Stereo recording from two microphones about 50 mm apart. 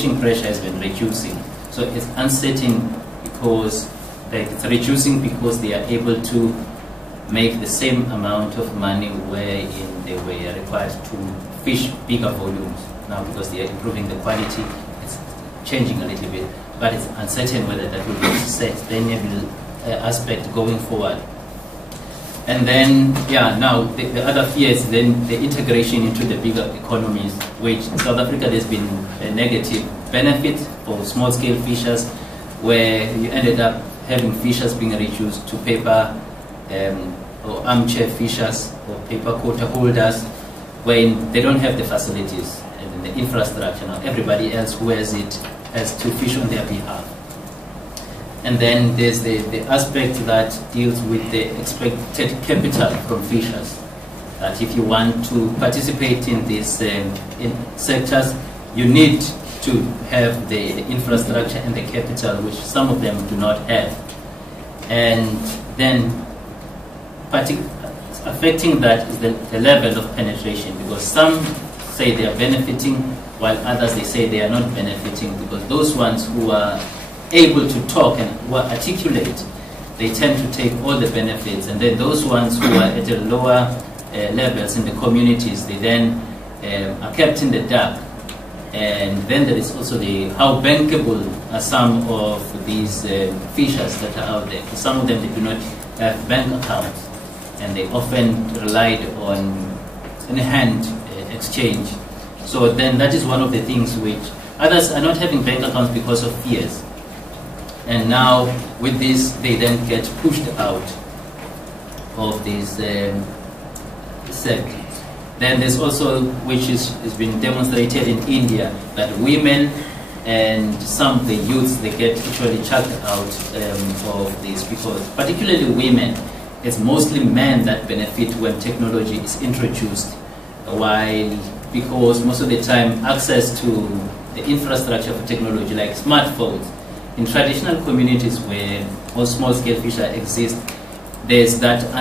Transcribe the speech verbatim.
pressure has been reducing. So it's uncertain because like it's reducing because they are able to make the same amount of money wherein they were required to fish bigger volumes. Now because they are improving the quality, it's changing a little bit, but it's uncertain whether that will be a sustainable uh, aspect going forward. And then, yeah, now the, the other fear is then the integration into the bigger economies, which in South Africa there's been a negative benefit for small-scale fishers, where you ended up having fishers being reduced to paper um, or armchair fishers or paper quota holders, when they don't have the facilities and the infrastructure. Now everybody else who has it has to fish on their behalf. And then there's the, the aspect that deals with the expected capital from fishers. That if you want to participate in these um, in sectors, you need to have the, the infrastructure and the capital, which some of them do not have. And then affecting that is the, the level of penetration, because some say they are benefiting, while others they say they are not benefiting, because those ones who are able to talk and who are articulate, they tend to take all the benefits, and then those ones who are at a lower uh, levels in the communities, they then um, are kept in the dark. And then there is also the how bankable are some of these uh, fishers that are out there. For some of them, they do not have bank accounts, and they often relied on in-hand uh, exchange. So then that is one of the things which others are not having bank accounts because of fears. And now with this, they then get pushed out of this um, sector. Then there's also, which is, has been demonstrated in India, that women and some of the youths, they get actually chucked out um, of this, because particularly women, it's mostly men that benefit when technology is introduced, while because most of the time access to the infrastructure for technology like smartphones, in traditional communities where most small-scale fisheries exist, there's that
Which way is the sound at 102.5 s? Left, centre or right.
Centre.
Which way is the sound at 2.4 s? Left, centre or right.
Centre.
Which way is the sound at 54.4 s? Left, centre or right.
Centre.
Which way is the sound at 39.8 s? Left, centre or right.
Centre.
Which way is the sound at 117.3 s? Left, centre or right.
Centre.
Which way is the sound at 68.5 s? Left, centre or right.
Centre.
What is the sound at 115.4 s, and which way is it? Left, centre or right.
A man's voice, centre.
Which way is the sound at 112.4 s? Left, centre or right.
Centre.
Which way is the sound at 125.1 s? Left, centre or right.
Centre.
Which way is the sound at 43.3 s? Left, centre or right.
Centre.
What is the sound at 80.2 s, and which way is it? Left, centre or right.
A man's voice, centre.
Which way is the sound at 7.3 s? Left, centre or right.
Centre.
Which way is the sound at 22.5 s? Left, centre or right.
Centre.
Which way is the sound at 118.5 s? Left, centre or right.
Centre.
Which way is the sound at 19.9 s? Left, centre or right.
Centre.